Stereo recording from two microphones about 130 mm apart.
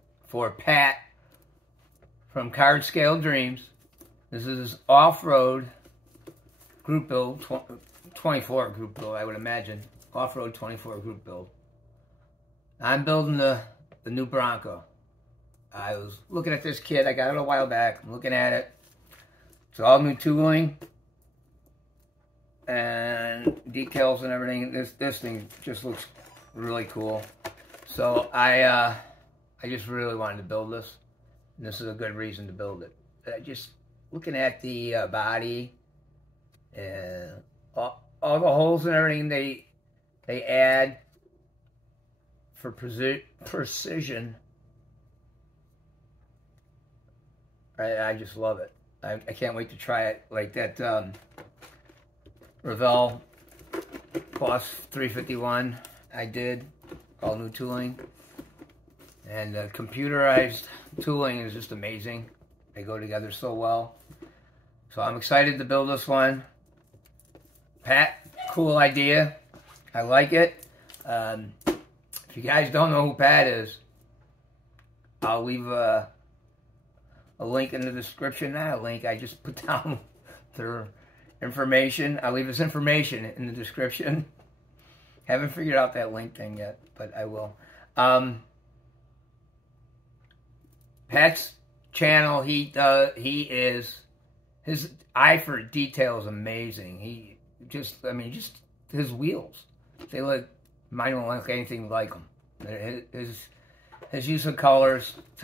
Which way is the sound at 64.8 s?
10° left (ahead or behind).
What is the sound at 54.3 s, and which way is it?
Speech, 15° left (ahead or behind).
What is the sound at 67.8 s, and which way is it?
Speech, 15° left (ahead or behind).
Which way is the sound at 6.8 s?
15° left (ahead or behind).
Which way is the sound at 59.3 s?
15° left (ahead or behind).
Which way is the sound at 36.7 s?
15° left (ahead or behind).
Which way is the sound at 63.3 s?
15° left (ahead or behind).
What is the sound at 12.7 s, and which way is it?
Speech, 15° left (ahead or behind).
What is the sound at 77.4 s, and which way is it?
Speech, 15° left (ahead or behind).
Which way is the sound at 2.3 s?
15° left (ahead or behind).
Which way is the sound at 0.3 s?
15° left (ahead or behind).